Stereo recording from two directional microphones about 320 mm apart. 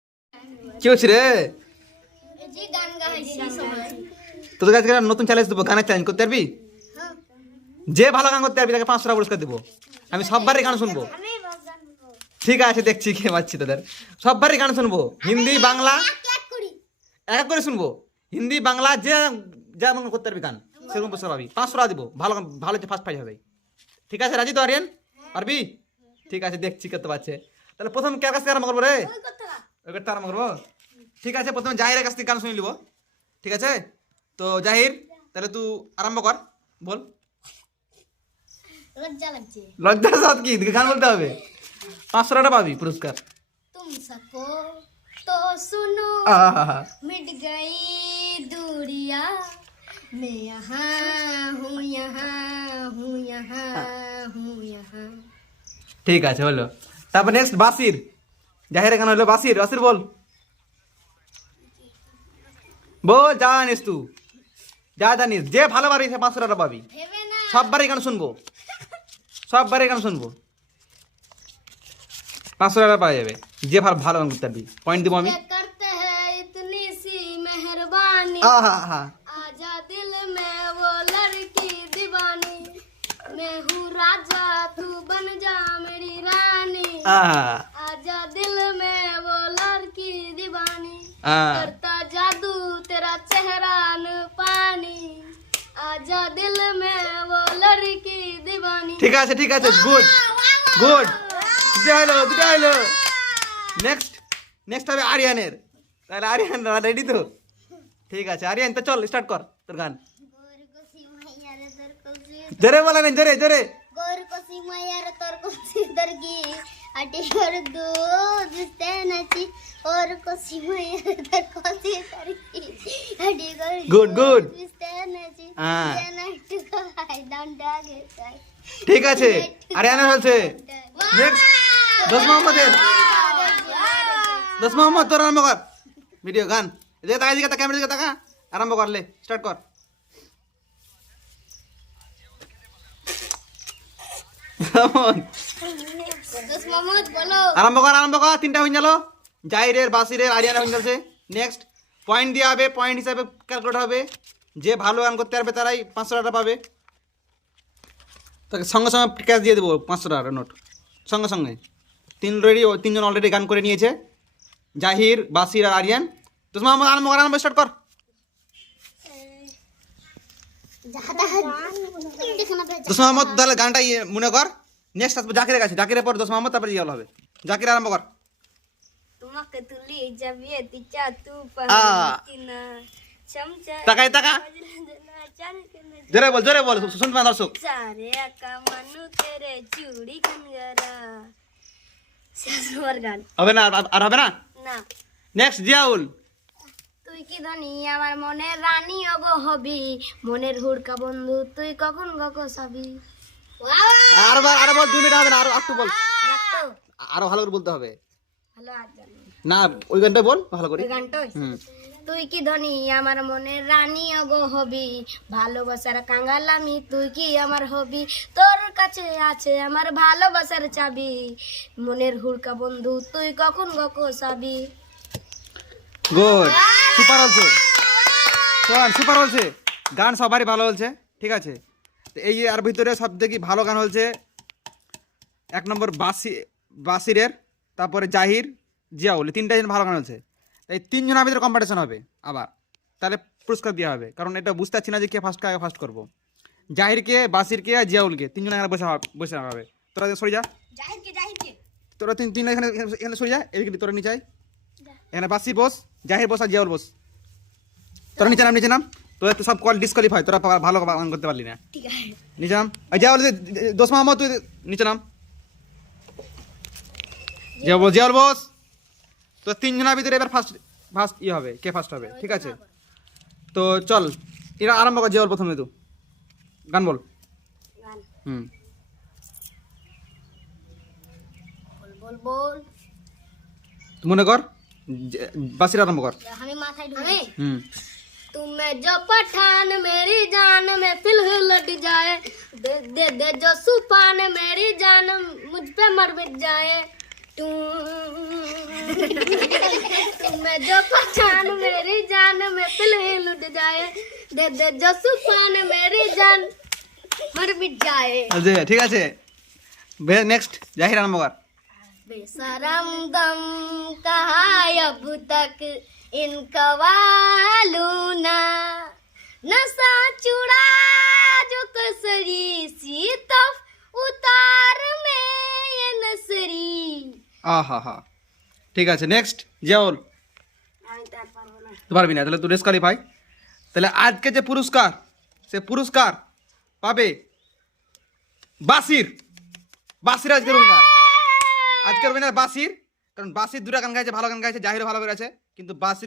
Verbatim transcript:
কি হচ্ছে রে? তোদের কাছে নতুন চ্যালেঞ্জ দেবো, গানের চ্যালেঞ্জ করতে পারবি? যে ভালো গান করতে পারবি তাকে পাঁচশো টাকা পুরস্কার দেবো। আমি সববারই গান শুনবো। ঠিক আছে, দেখছি কে পাচ্ছি তোদের। সববারই গান শুনবো, হিন্দি বাংলা এক এক করে শুনবো। হিন্দি বাংলা যে যেমন করতে পারবি গান সেরকম পুরস্কার পাবি। পাঁচশো টাকা দিব, ভালো ভালো যে ফার্স্ট প্রাইজ হবে। ঠিক আছে, রাজি তো আরিয়ান? পারবি? ঠিক আছে, দেখছি করতে পারছে। তাহলে প্রথম কে কাছ থেকে আরম্ভ করবো রে? ওই করতে আরম্ভ করবো। ঠিক আছে, প্রথমে জাহিরের কাছ থেকে গান শুনে নিব। ঠিক আছে, তো জাহির তাহলে তুই আরম্ভ কর, বল। লজ্জা লাগছে। লজ্জার সাথ কি গান বলতে হবে? পাঁচশো টাকা পাবি পুরস্কার। তুম সকো তো সুনো মিট গই दूरिया मैं यहाँ हूँ यहाँ हूँ यहाँ हूँ यहाँ। ঠিক আছে, হলো। তারপর নেক্সট বাসির। জাহিরের গান হলো বাসির। বাসির বল, বল জানিস তুই, যা জানিস, যে ভালো পারবি সে পাঁচশো টাকা পাবি। সববারই গান শুনবো, সববারই গান শুনবো, পাঁচশো টাকা পাওয়া যাবে। যে ভালো ভালো গান করতে পারবি পয়েন্ট দিব আমি। आहा हा आजा दिल में वो लड़की दीवानी, मैं हूँ राजा तू बन जा मेरी रानी। आजा दिल में वो लड़की दीवानी, करता जादू तेरा चेहरा न पानी। आजा दिल में वो लड़की दीवानी। ठीक है, ठीक है, गुड गुड। चलो चलो नेक्स्ट नेक्स्ट হবে আরিয়ানের। তাহলে আরিয়ান রেডি তো? ঠিক আছে আরিয়ান, তো চল স্টার্ট কর তোর গান। জোরে বলে না, জোরে জোরে। গোর কোসি মায়ার তোর কোসি দরগি আটি কর দুধ তেনাচি, গোর কোসি মায়ার তোর কোসি দরগি আটি কর গুড গুড তেনাচি জানা টুকু হাই ডান্ডা গেছাই। ঠিক আছে আরিয়ানের হচ্ছে। নেক্সট দোস্ত মোহাম্মদের। দোস্ত মোহাম্মদ তোর আরম্ভ কর ভিডিও গান। এদিকে তাকা, এদিকে তাকা, ক্যামেরা দিকে তাকা, আরম্ভ করলে স্টার্ট কর। আরম্ভ কর আরম্ভ কর। তিনটা হয়ে গেল, জাহিরের, বাসিরের, আরিয়ানের হয়ে গেছে। নেক্সট পয়েন্ট দেওয়া হবে, পয়েন্ট হিসাবে ক্যালকুলেট হবে। যে ভালো গান করতে পারবে তারাই পাঁচশো টাকা পাবে। তাকে সঙ্গে সঙ্গে ক্যাশ দিয়ে দেবো পাঁচশো টাকার নোট সঙ্গে সঙ্গে। তিন রেডি, তিনজন অলরেডি গান করে নিয়েছে, জাহির, বাসির আর আরিয়ান। তো মোহাম্মদ আরম্ভ কর, আরম্ভ স্টার্ট কর। দোস্ত মোহাম্মদ তাহলে গানটা মনে কর। নেক্সট আসবে জাকিরের কাছে, জাকিরের পর দোস্ত মোহাম্মদ, তারপরে ইয়ে হবে। জাকির আরম্ভ কর। তোমাকে তুলি যাবি তিচা তু পাহাড়ি না চমচা টাকা টাকা জোরে বল জোরে বল শুন না দর্শক সারে একা মানু তেরে চুড়ি খনগরা শেষবার গান হবে না আর হবে না না নেক্সট জিয়াউল তুই কি ধনি আমার মনের রানী ওগো হবি মনের হুড়কা বন্ধু তুই কখন গকো সাবি আর আর বল দুই মিনিট হবে না আর একটু বল আরো ভালো করে বলতে হবে ভালো আর জানি না ওই গানটা বল ভালো করে ওই গানটা হুম তুই কি ধনি আমার মনের রানী ওগো হবি ভালোবাসার কাঙ্গাল আমি তুই কি আমার হবি তোর কাছে আছে আমার ভালোবাসার চাবি মনের হুড়কা বন্ধু তুই কখন গকো সাবি গুড সুপার হচ্ছে শোন সুপার হচ্ছে গান সবারই ভালো হচ্ছে ঠিক আছে তো এই আর ভিতরে সবথেকে ভালো গান হচ্ছে এক নম্বর বাসি বাসিরের তারপরে জাহির জিয়াউল তিনটা জন ভালো গান হচ্ছে এই তিনজনের ভিতরে কম্পিটিশন হবে আবার তাহলে পুরস্কার দেওয়া হবে কারণ এটা বুঝতে পারছি না যে কে ফার্স্ট আগে ফার্স্ট করবো জাহিরকে বাসিরকে আর জিয়াউলকে তিনজন এখানে বসে বসে হবে তোরা সরে যা তোরা তিন তিন এখানে এখানে সরে যা এদিকে তোরা নিচে এখানে বাসির বস জাহির বস আর জিয়াউল বস তোরা নিচে নাম নিচে নাম তোরা তো সব কল ডিসকোয়ালিফাই তোরা ভালো গান করতে পারলি না নিচে নাম জিয়াউল দোষ মোহাম্মদ তুই নিচে নাম জিয়াউল জিয়াউল বস তো তিনজনের ভিতরে এবার ফার্স্ট ফার্স্ট ই হবে কে ফার্স্ট হবে ঠিক আছে তো চল এরা আরম্ভ কর জিয়াউল প্রথমে তুই গান বল গান হুম বল বল বল মনে কর বাসির আরম্ভ কর আমি মাথায় ঢুকে হুম তুমি जो पठान मेरी जान में फिलहाल लट जाए दे दे दे जो सुपान मेरी जान मुझ पे मर मिट जाए तुम्हें जो पठान मेरी जान में फिलहाल लट जाए दे दे जो सुपान मेरी जान मर मिट जाए अजय ठीक আছে नेक्स्ट जाहिर आरंभ कर बेशरम दम कहा अब तक इनका वालूना नशा चुड़ा जो कसरी सीतफ उतार में ये नसरी आहा हा ठीक আছে নেক্সট জিয়াউল আমি তার পারবো না তো পারবি না তাহলে তুই ডিসকোয়ালিফাই তাহলে আজকে যে পুরস্কার সে পুরস্কার পাবে বাসির বাসির আজকের উইনার আজকের উইনার বাসির কারণ বাসির দুটা গান গাইছে ভালো গান গাইছে জাহিরও ভালো করেছে কিন্তু বাসির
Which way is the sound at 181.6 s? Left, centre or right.
Centre.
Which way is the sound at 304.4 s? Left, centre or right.
Centre.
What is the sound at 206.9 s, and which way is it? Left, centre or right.
Speech, centre.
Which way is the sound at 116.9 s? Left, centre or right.
Centre.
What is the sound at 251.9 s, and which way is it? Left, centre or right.
A man's voice, centre.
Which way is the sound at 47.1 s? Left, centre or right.
Centre.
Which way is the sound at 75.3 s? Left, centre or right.
Centre.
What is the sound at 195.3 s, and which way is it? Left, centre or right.
A man's voice, centre.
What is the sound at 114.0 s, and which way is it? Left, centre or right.
Speech, centre.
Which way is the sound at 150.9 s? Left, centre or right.
Centre.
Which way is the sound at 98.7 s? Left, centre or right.
Centre.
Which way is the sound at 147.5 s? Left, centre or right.
Centre.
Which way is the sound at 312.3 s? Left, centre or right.
Centre.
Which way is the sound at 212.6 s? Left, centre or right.
Centre.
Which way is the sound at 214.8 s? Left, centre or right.
Right.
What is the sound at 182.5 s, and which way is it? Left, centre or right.
Speech, centre.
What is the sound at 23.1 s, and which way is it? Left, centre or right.
A man's voice, centre.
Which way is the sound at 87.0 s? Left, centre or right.
Centre.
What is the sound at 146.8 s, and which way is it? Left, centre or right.
Speech, centre.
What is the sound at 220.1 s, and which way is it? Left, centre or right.
Speech, centre.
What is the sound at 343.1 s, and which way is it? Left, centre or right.
A man's voice, centre.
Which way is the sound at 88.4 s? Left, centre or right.
Centre.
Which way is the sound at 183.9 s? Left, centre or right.
Centre.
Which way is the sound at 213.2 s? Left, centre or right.
Centre.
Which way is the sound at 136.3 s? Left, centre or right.
Centre.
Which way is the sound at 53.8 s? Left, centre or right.
Centre.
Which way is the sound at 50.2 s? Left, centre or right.
Centre.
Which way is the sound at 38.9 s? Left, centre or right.
Centre.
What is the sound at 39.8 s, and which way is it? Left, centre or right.
Speech, centre.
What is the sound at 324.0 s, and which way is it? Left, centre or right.
Child singing, centre.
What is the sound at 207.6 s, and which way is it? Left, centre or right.
Speech, centre.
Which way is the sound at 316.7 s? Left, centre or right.
Centre.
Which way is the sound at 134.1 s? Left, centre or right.
Centre.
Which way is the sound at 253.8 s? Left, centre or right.
Centre.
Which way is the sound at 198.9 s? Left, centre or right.
Centre.